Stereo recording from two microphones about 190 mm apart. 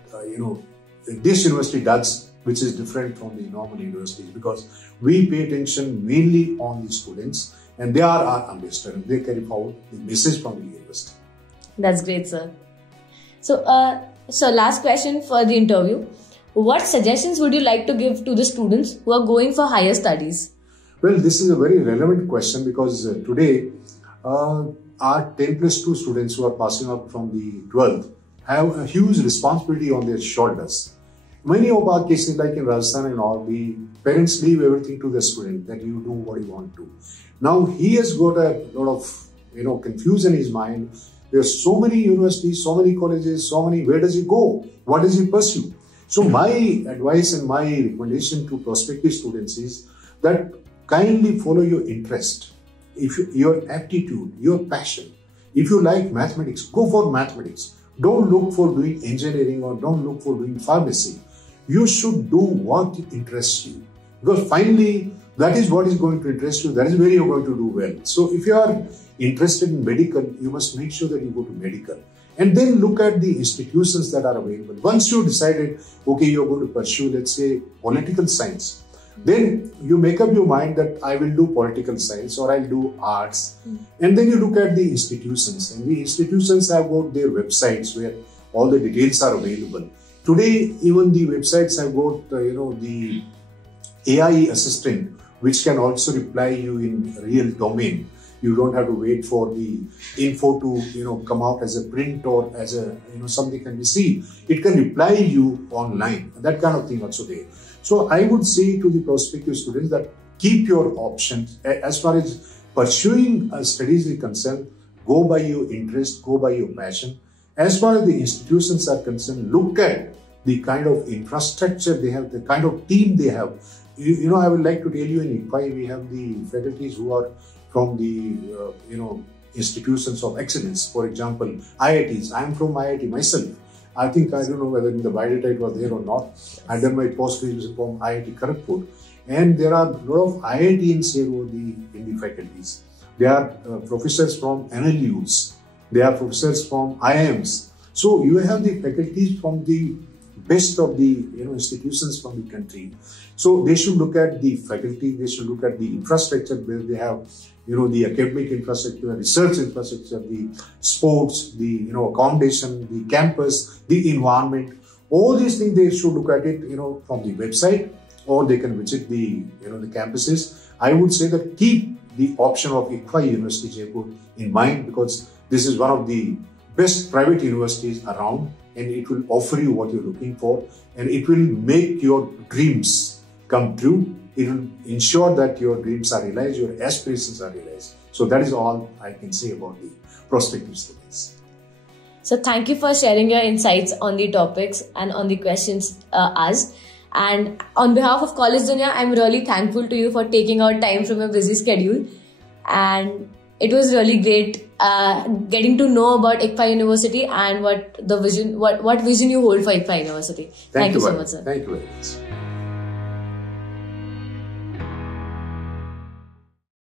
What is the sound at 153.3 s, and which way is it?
Speech, 5° right (ahead or behind).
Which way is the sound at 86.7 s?
Centre (ahead or behind).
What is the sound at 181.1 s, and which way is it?
Speech, 5° right (ahead or behind).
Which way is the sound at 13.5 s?
30° left (ahead or behind).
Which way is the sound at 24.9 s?
5° right (ahead or behind).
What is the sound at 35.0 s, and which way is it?
Speech, centre (ahead or behind).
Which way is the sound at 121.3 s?
Centre (ahead or behind).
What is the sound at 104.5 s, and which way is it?
Speech, centre (ahead or behind).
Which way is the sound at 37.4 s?
5° right (ahead or behind).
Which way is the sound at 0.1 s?
Centre (ahead or behind).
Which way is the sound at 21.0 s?
5° right (ahead or behind).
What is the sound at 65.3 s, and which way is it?
Speech, 5° right (ahead or behind).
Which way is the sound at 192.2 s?
25° left (ahead or behind).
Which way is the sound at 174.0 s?
15° right (ahead or behind).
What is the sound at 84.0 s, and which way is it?
Speech, 5° right (ahead or behind).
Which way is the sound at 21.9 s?
5° right (ahead or behind).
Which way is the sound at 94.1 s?
Centre (ahead or behind).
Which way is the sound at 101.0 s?
5° right (ahead or behind).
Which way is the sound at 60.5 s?
Centre (ahead or behind).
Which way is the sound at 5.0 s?
5° right (ahead or behind).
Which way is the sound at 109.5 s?
Centre (ahead or behind).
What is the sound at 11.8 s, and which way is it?
A woman's voice, 25° left (ahead or behind).